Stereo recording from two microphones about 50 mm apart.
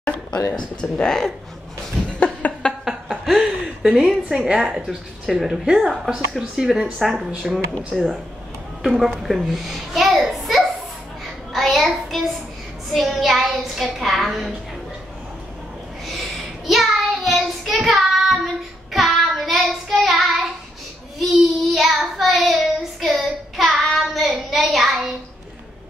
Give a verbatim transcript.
Og jeg skal tage den der af. Den ene ting er, at du skal fortælle, hvad du hedder, og så skal du sige, hvad den sang, du vil synge med den hedder. Du må godt begynde nu. Jeg hedder Sis, og jeg skal synge Jeg elsker Carmen. Jeg elsker Carmen, Carmen elsker jeg. Vi er forelskede, Carmen og jeg.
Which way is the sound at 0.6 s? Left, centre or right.
Centre.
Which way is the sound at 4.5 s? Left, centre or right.
Centre.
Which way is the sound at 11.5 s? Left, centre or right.
Centre.